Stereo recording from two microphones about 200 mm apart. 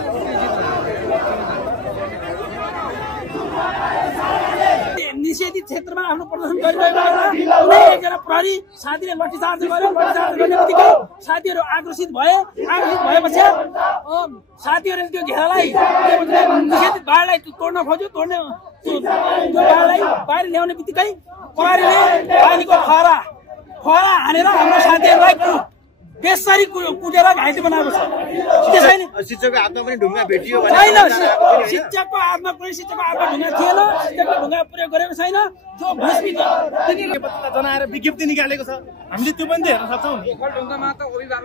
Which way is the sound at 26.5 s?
20° left (ahead or behind).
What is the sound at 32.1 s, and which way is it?
Speech, 15° left (ahead or behind).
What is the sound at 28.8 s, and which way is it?
A man's voice, 60° left (ahead or behind).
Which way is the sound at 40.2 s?
55° left (ahead or behind).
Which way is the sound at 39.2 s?
25° left (ahead or behind).